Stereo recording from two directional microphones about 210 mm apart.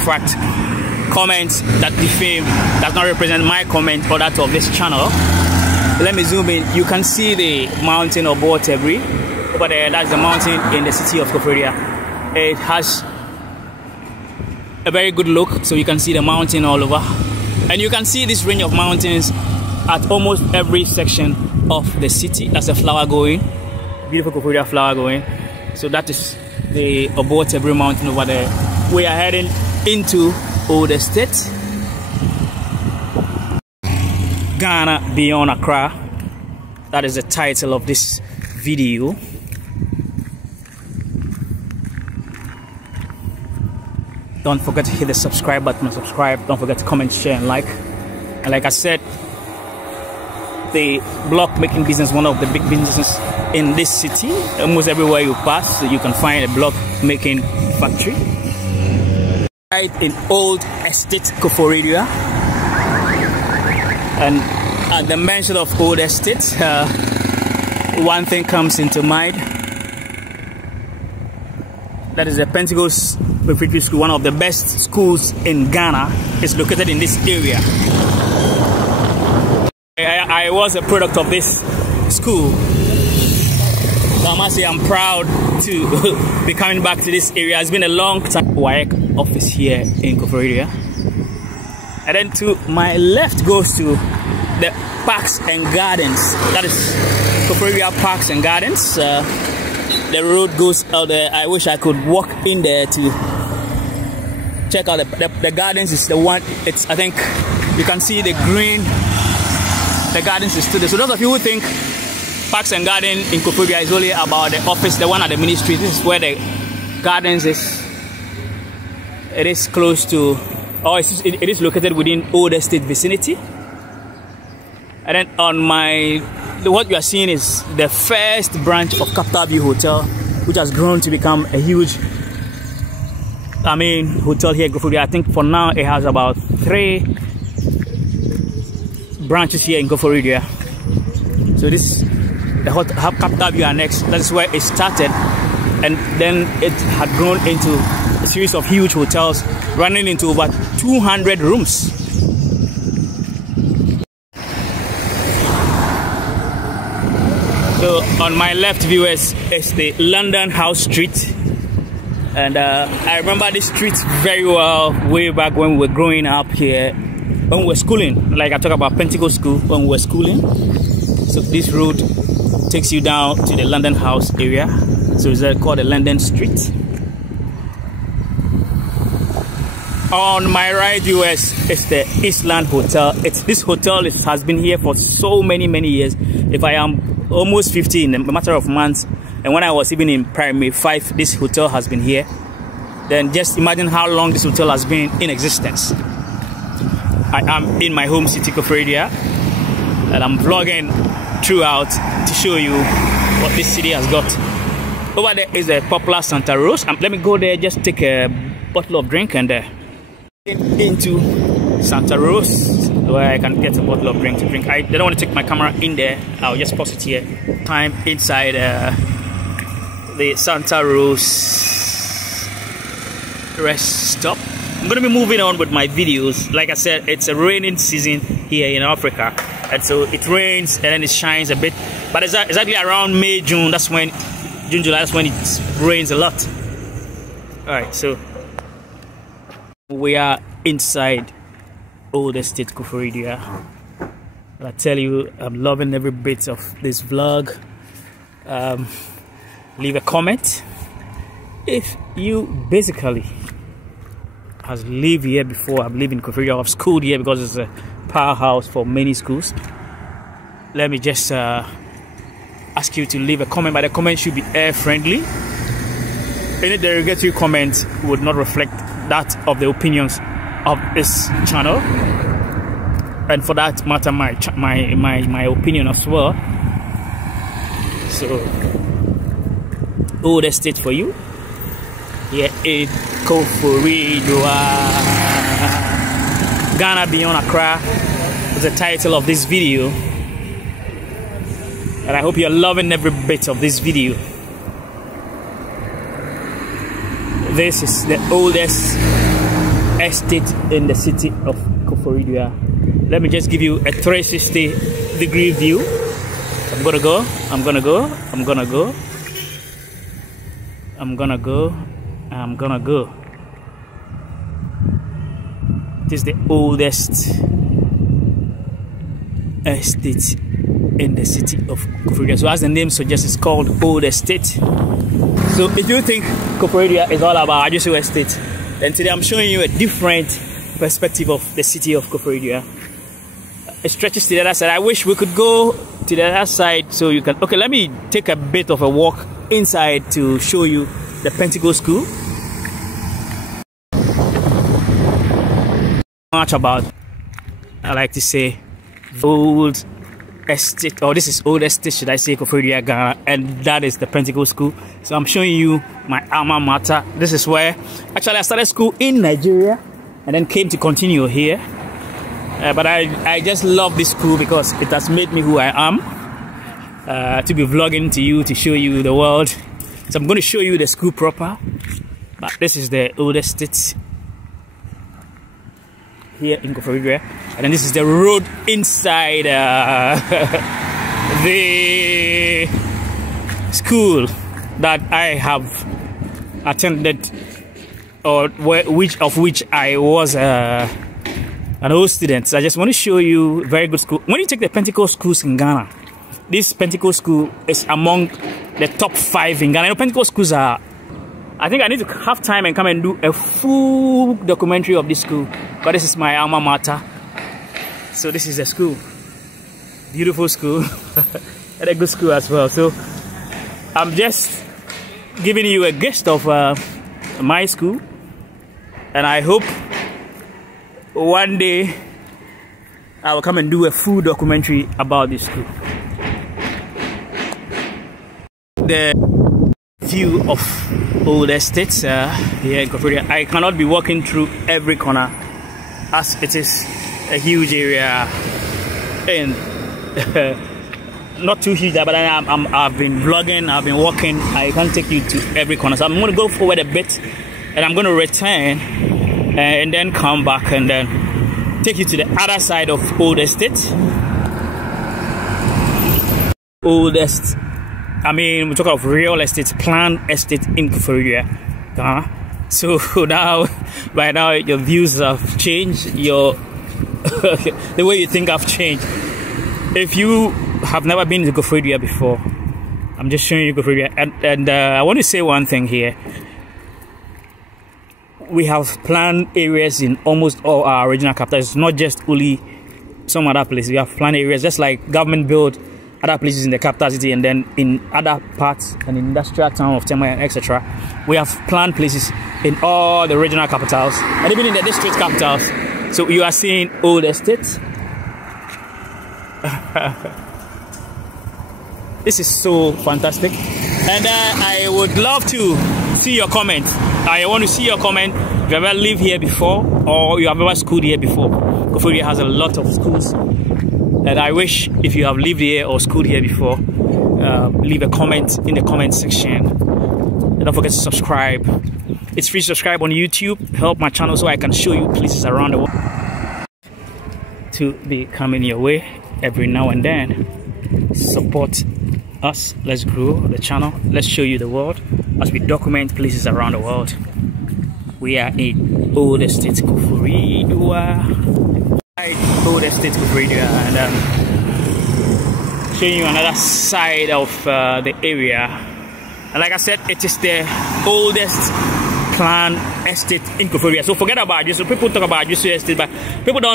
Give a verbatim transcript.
fact, comments that defame does not represent my comment or that of this channel. Let me zoom in. You can see the mountain of Boatebri over there. That's the mountain in the city of Koforidua. It has a very good look, so you can see the mountain all over, and you can see this range of mountains at almost every section of the city. That's a flower going, beautiful Koforidua flower going. So that is the Boatebri mountain over there. We are heading into Old Estate, Ghana Beyond Accra. That is the title of this video. Don't forget to hit the subscribe button and subscribe. Don't forget to comment, share, and like. And like I said, the block making business is one of the big businesses in this city. Almost everywhere you pass, you can find a block making factory. Right in Old Estate Koforidua. And at the mention of Old Estate, uh, one thing comes into mind. That is the Pentecost Preparatory School, one of the best schools in Ghana. It's located in this area. I, I was a product of this school. So I must say I'm proud to be coming back to this area. It's been a long time. W A E C office here in Koforidua. And then to my left goes to the Parks and Gardens. That is Koforidua Parks and Gardens. Uh, the road goes out there. I wish I could walk in there to check out the, the, the gardens. Is the one. It's I think you can see the green. The gardens is still there. So those of you who think Parks and Garden in Koforidua is only about the office, the one at the ministry, this is where the gardens is. It is close to, or it, it is located within Old Estate vicinity. And then on my, what you are seeing is the first branch of Capital View Hotel, which has grown to become a huge, I mean, hotel here in Koforidua. I think for now it has about three branches here in Koforidua. So this, the hot Capital View Annex, that is where it started, and then it had grown into a series of huge hotels running into over two hundred rooms. So on my left, viewers, is the London House Street, and uh, I remember this street very well way back when we were growing up here, when we were schooling. Like I talk about Pentecost School when we were schooling. So this road takes you down to the London House area. So it's called the London Street. On my right, viewers, is the Eastland Hotel. It's this hotel is, has been here for so many many years. If I am almost fifty in a matter of months, and when I was even in primary five, this hotel has been here. Then just imagine how long this hotel has been in existence. I am in my home city, Koforidua, and I'm vlogging throughout to show you what this city has got. Over there is a popular Santa Rose. Um, let me go there, just take a bottle of drink and uh, into Santa Rose, where I can get a bottle of drink to drink. I don't want to take my camera in there. I'll just pause it here. Time inside uh, the Santa Rose rest stop. I'm going to be moving on with my videos. Like I said, it's a raining season here in Africa, and so it rains and then it shines a bit. But it's exactly around May, June. That's when June, July. That's when it rains a lot. All right, so we are inside Old Estate Koforidua. I tell you, I'm loving every bit of this vlog. Um, leave a comment if you basically has lived here before. I've lived in Koforidua. I've schooled here because it's a powerhouse for many schools. Let me just uh, ask you to leave a comment, but the comment should be air friendly. Any derogatory comment would not reflect that of the opinions of this channel, and for that matter my my my, my opinion as well. So Old Estate for you here in Koforidua. Ghana Beyond Accra is the title of this video, and I hope you're loving every bit of this video. This is the oldest estate in the city of Koforidua. Let me just give you a three sixty degree view. I'm gonna go, I'm gonna go, I'm gonna go, I'm gonna go, I'm gonna go. This is the oldest estate in the city of Koforidua. So as the name suggests, it's called Old Estate. So if you think Koforidua is all about Adwosu Estate, then today I'm showing you a different perspective of the city of Koforidua. It stretches to the other side. I wish we could go to the other side so you can... Okay, let me take a bit of a walk inside to show you the Pentecost School. Much about, I like to say, old estate, or this is old estate, should I say, Koforidua, Ghana, and that is the Pentecost School. So I'm showing you my alma mater. This is where actually I started school in Nigeria and then came to continue here. Uh, but I, I just love this school because it has made me who I am. Uh, to be vlogging to you, to show you the world. So I'm going to show you the school proper. But this is the old estate here in Koforidua, and then this is the road inside uh, the school that I have attended, or which of which I was uh, an old student. So I just want to show you very good school. When you take the Pentecost schools in Ghana, this Pentecost school is among the top five in Ghana. You know, Pentecost schools are, I think I need to have time and come and do a full documentary of this school, but this is my alma mater. So this is the school. Beautiful school. And a good school as well. So I'm just giving you a gist of uh, my school, and I hope one day I will come and do a full documentary about this school. The view of old estates uh, here in Koforidua. I cannot be walking through every corner as it is a huge area, and not too huge, but I'm, I'm, I've been vlogging, I've been walking. I can't take you to every corner, so I'm going to go forward a bit and I'm going to return and then come back and then take you to the other side of old estate. Oldest, I mean, we talk of real estate, planned estate in Koforidua, Ghana. So now, by now, your views have changed. Your the way you think have changed. If you have never been to Koforidua before, I'm just showing you Koforidua, and, and uh, I want to say one thing here. We have planned areas in almost all our regional capitals. It's not just only some other places. We have planned areas, just like government build other places in the capital city, and then in other parts and in industrial town of Tema, et cetera. We have planned places in all the regional capitals and even in the district capitals. So you are seeing old estates. This is so fantastic, and uh, I would love to see your comment. I want to see your comment. If you ever lived here before, or you have ever schooled here before. Koforidua has a lot of schools. And I wish if you have lived here or schooled here before, uh, leave a comment in the comment section. And don't forget to subscribe. It's free to subscribe on YouTube. Help my channel so I can show you places around the world to be coming your way every now and then. Support us. Let's grow the channel. Let's show you the world as we document places around the world. We are in Old Estate Koforidua. Old Estate Koforidua, and um, showing you another side of uh, the area. And like I said, it is the oldest planned estate in Koforidua. So forget about Adwosu. People talk about Adwosu Estate, but people don't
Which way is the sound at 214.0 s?
5° left (ahead or behind).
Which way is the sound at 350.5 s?
Centre (ahead or behind).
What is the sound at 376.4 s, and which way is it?
Speech, 15° left (ahead or behind).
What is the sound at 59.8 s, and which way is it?
Speech, 15° left (ahead or behind).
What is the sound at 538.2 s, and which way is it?
Speech, centre (ahead or behind).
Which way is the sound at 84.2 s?
20° left (ahead or behind).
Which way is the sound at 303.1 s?
Centre (ahead or behind).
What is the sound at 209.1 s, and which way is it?
Speech, centre (ahead or behind).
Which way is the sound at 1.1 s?
10° left (ahead or behind).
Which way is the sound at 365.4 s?
5° left (ahead or behind).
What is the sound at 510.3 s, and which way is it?
Speech, centre (ahead or behind).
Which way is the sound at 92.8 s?
20° left (ahead or behind).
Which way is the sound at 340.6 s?
20° left (ahead or behind).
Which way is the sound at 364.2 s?
15° left (ahead or behind).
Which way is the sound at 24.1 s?
5° left (ahead or behind).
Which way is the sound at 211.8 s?
5° left (ahead or behind).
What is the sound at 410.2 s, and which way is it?
Speech, centre (ahead or behind).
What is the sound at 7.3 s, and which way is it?
Speech, centre (ahead or behind).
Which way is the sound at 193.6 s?
10° left (ahead or behind).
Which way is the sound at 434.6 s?
10° left (ahead or behind).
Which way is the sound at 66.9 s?
50° right (ahead or behind).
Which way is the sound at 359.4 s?
20° right (ahead or behind).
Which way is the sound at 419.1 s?
5° left (ahead or behind).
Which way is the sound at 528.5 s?
5° left (ahead or behind).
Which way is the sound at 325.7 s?
10° left (ahead or behind).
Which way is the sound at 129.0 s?
20° left (ahead or behind).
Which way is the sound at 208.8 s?
20° left (ahead or behind).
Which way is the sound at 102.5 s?
20° left (ahead or behind).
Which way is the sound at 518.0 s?
Centre (ahead or behind).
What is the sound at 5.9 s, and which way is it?
Speech, 10° left (ahead or behind).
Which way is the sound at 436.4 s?
10° left (ahead or behind).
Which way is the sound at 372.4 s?
5° right (ahead or behind).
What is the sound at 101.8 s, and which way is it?
Speech, 5° left (ahead or behind).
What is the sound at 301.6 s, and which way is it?
Music, 15° right (ahead or behind).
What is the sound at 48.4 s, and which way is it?
Speech, 5° left (ahead or behind).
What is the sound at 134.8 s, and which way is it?
Speech, centre (ahead or behind).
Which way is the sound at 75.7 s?
5° left (ahead or behind).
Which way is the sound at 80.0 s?
Centre (ahead or behind).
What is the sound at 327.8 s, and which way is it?
Speech, 15° left (ahead or behind).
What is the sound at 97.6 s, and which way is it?
Speech, 15° left (ahead or behind).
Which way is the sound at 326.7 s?
10° right (ahead or behind).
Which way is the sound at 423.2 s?
15° left (ahead or behind).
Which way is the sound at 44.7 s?
5° left (ahead or behind).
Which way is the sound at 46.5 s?
Centre (ahead or behind).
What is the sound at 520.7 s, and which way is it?
Speech, centre (ahead or behind).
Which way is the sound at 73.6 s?
10° left (ahead or behind).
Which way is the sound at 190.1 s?
Centre (ahead or behind).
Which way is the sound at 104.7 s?
20° left (ahead or behind).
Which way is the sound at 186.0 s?
Centre (ahead or behind).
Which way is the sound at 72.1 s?
15° left (ahead or behind).